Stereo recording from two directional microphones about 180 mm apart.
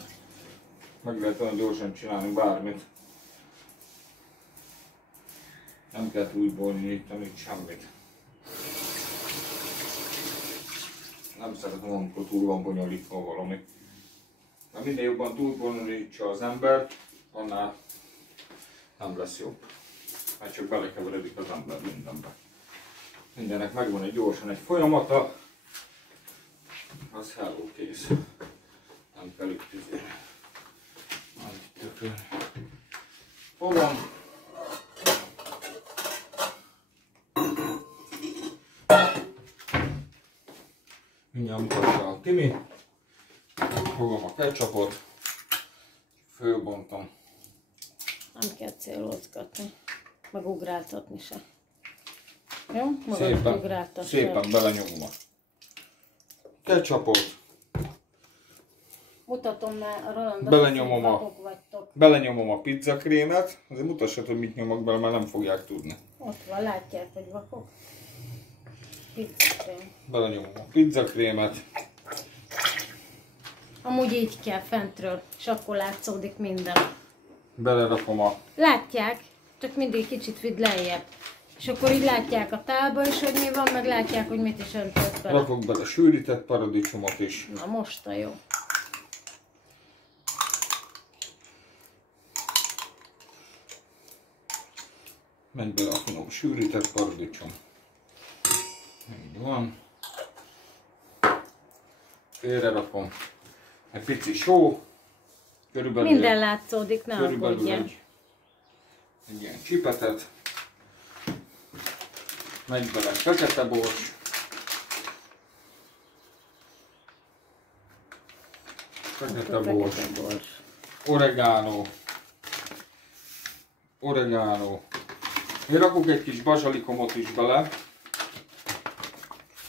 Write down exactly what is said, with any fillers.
Meglett gyorsan csinálni bármit. Nem kellett újból nyitani itt semmit. Nem szeretem, amikor túl van bonyolítva valami. De minél jobban túl bonyolítsa az ember, annál nem lesz jobb. Mert csak belekeveredik az ember mindenbe. Mindennek megvan egy gyorsan egy folyamata. Az hello, kész. Nem kell itt tüzélni. Fogom. Mindjárt mutatja a Timi. Fogom a ketchupot. Fölbontom. Nem kell célozgatni. Meg ugráltatni se. Jó? Szépen, szépen belenyomom a ketchupot. Mutatom, mert a Roland belenyomom a, belenyomom a pizzakrémet. Azért mutassad, hogy mit nyomok bele, mert nem fogják tudni. Ott van, látják, hogy vakok. Pizzakrém. Belenyomom a pizzakrémet. Amúgy így kell fentről, és akkor látszódik minden. Belerakom a... Látják, csak mindig kicsit vidd lejjebb. És akkor így látják a tálba is, hogy mi van, meg látják, hogy mit is öntött bele. Rakok bele sűrített paradicsomot is. Na most a jó. Menj bele a finom sűrített paradicsom. Így van. Félre rakom egy pici só. Körülbelül minden látszódik, ne aggódjál. Egy, egy ilyen csipetet. Megy bele fekete bors. Fekete bors. Oregano. Oregano. Én rakok egy kis bazsalikomot is bele.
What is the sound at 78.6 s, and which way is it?
Speech, 5° left (ahead or behind).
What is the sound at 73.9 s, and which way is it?
Speech, centre (ahead or behind).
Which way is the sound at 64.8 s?
50° left (ahead or behind).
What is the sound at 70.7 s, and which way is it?
Speech, 45° left (ahead or behind).